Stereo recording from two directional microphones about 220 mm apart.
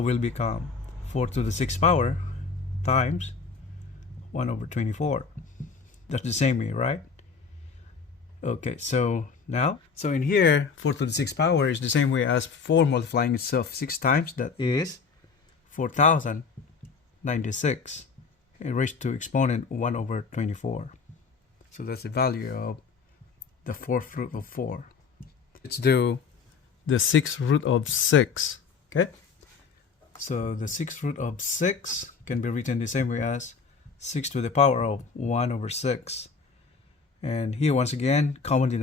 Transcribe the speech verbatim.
will become four to the sixth power times one over twenty-four. That's the same way, right? Okay, so now, so in here, four to the sixth power is the same way as four multiplying itself six times. That is four thousand ninety-six raised to exponent one over twenty-four. So that's the value of the fourth root of four. Let's do the sixth root of six. Okay, so the sixth root of six can be written the same way as six to the power of one over six. And here once again, common denominator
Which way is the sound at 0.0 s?
30° left (ahead or behind).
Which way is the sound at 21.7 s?
45° left (ahead or behind).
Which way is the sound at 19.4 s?
35° left (ahead or behind).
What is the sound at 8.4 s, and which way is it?
Speech, 30° left (ahead or behind).